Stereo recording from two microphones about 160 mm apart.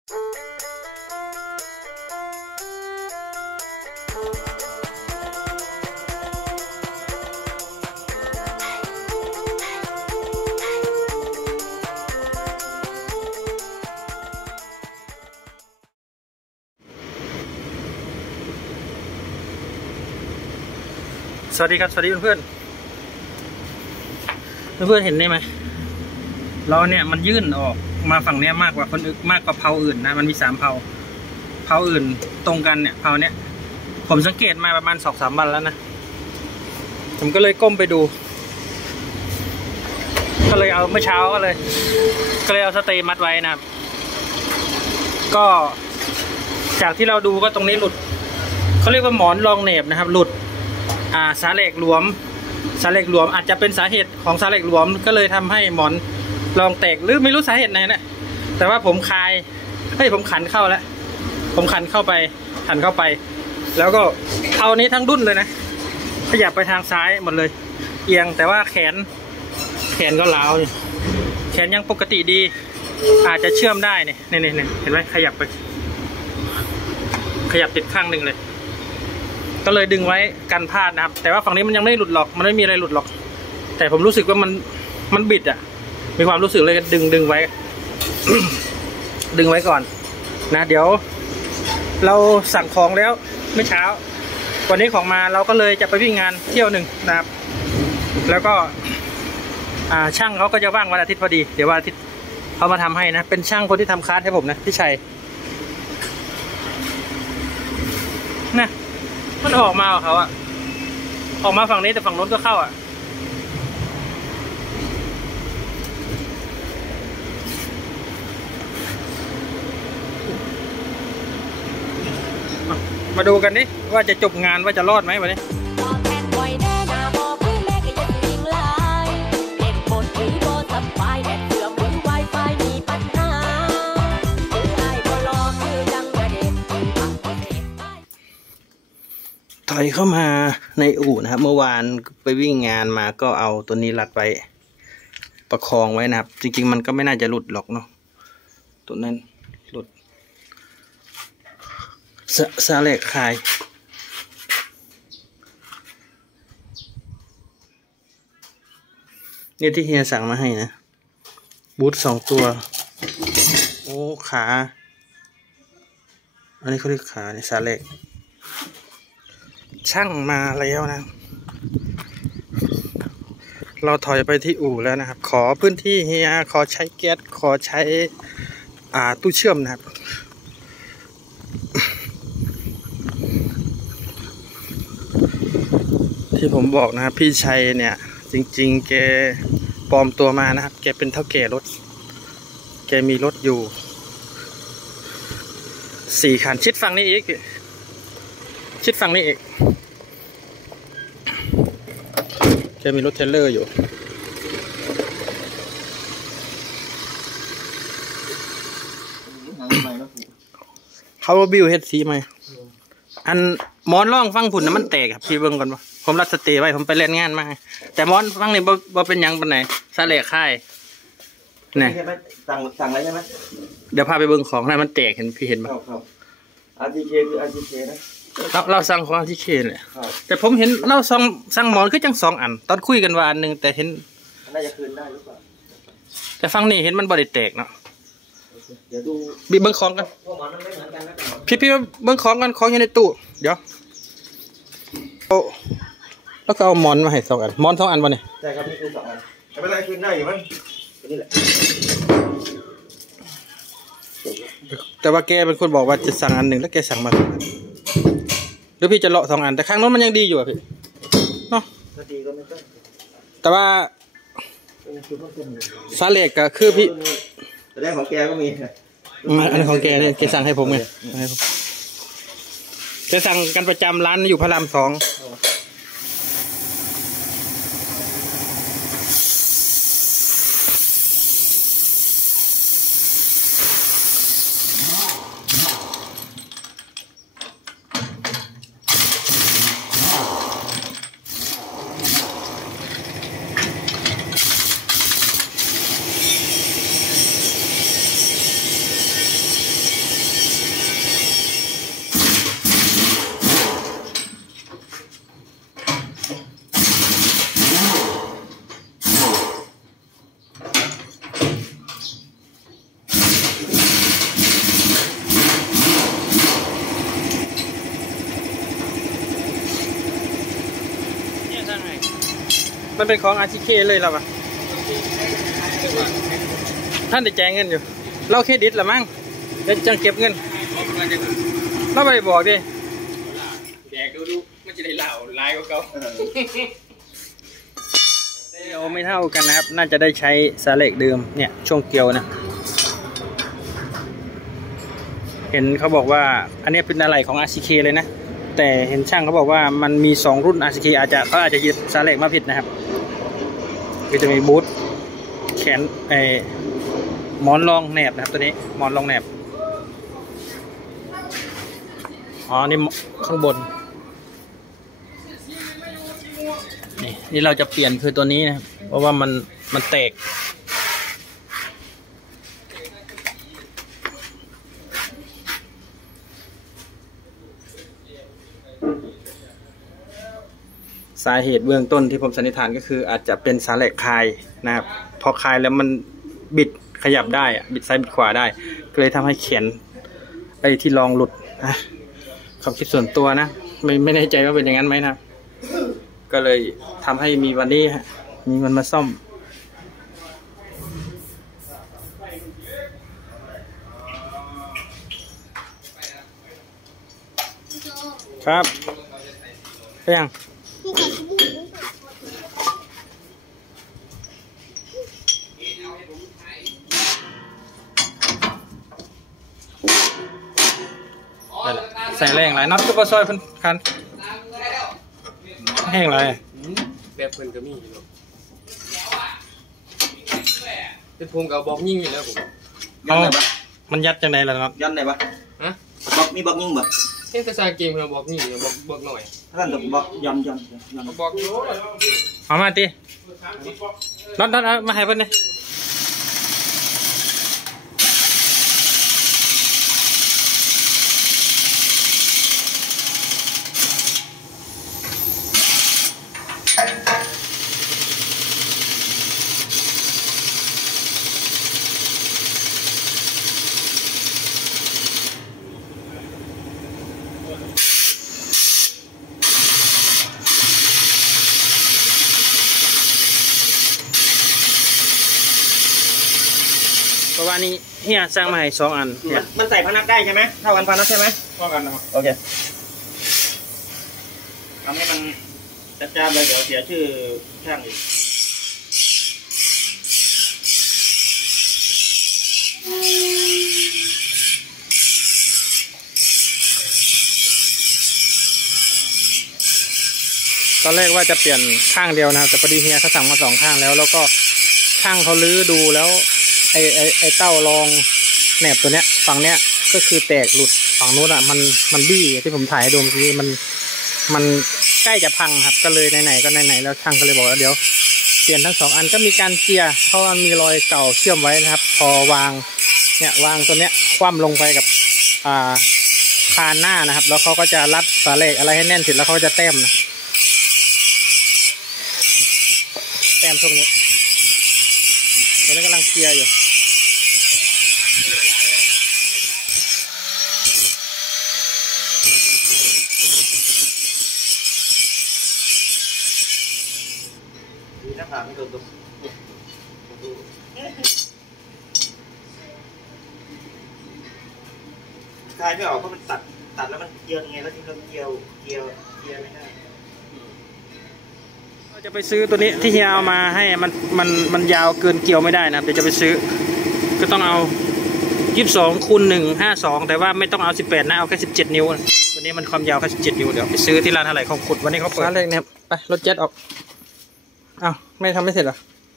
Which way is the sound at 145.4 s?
25° left (ahead or behind).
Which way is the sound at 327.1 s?
10° right (ahead or behind).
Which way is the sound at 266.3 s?
25° right (ahead or behind).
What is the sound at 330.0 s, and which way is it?
Speech, 20° right (ahead or behind).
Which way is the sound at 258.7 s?
30° right (ahead or behind).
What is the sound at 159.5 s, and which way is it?
Speech, 15° right (ahead or behind).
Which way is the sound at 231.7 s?
10° right (ahead or behind).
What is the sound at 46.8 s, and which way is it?
A man's voice, 20° right (ahead or behind).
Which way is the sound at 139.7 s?
5° right (ahead or behind).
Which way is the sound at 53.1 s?
30° right (ahead or behind).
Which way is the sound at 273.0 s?
45° right (ahead or behind).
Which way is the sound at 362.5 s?
25° left (ahead or behind).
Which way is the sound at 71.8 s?
15° right (ahead or behind).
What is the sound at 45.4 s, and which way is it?
Speech, 15° right (ahead or behind).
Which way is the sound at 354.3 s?
20° left (ahead or behind).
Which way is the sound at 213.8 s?
Centre (ahead or behind).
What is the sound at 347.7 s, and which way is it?
Speech, 30° left (ahead or behind).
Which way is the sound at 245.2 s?
Centre (ahead or behind).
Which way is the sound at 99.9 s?
25° right (ahead or behind).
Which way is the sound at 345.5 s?
15° left (ahead or behind).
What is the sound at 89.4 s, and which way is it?
Speech, 15° right (ahead or behind).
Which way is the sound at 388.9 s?
20° left (ahead or behind).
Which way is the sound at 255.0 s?
25° right (ahead or behind).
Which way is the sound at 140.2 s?
15° left (ahead or behind).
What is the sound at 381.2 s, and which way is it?
Speech, 25° left (ahead or behind).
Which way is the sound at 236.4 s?
30° right (ahead or behind).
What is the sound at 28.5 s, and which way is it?
Speech, 20° left (ahead or behind).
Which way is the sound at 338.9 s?
10° left (ahead or behind).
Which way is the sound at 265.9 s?
40° right (ahead or behind).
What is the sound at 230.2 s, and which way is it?
Speech, 20° right (ahead or behind).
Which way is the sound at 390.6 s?
20° left (ahead or behind).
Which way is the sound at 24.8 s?
25° right (ahead or behind).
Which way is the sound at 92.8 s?
10° right (ahead or behind).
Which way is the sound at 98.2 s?
15° right (ahead or behind).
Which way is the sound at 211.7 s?
30° right (ahead or behind).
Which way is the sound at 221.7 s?
20° right (ahead or behind).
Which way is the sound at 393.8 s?
40° left (ahead or behind).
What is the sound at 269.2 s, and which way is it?
A man's voice, 50° right (ahead or behind).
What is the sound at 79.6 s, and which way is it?
Speech, 5° right (ahead or behind).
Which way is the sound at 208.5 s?
20° left (ahead or behind).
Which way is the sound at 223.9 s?
15° right (ahead or behind).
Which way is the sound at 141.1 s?
40° left (ahead or behind).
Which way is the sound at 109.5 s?
10° right (ahead or behind).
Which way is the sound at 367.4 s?
30° left (ahead or behind).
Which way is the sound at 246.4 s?
25° right (ahead or behind).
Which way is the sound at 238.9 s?
Centre (ahead or behind).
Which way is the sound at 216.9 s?
Centre (ahead or behind).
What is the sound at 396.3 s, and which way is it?
A man's voice, 15° left (ahead or behind).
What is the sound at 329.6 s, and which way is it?
Speech, 30° right (ahead or behind).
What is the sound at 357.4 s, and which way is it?
Speech, 5° left (ahead or behind).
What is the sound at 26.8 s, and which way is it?
Speech, 10° right (ahead or behind).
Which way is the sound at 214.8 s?
15° right (ahead or behind).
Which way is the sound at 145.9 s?
10° left (ahead or behind).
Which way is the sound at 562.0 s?
20° right (ahead or behind).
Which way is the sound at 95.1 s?
10° right (ahead or behind).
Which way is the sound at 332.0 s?
20° right (ahead or behind).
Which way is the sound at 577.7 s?
20° right (ahead or behind).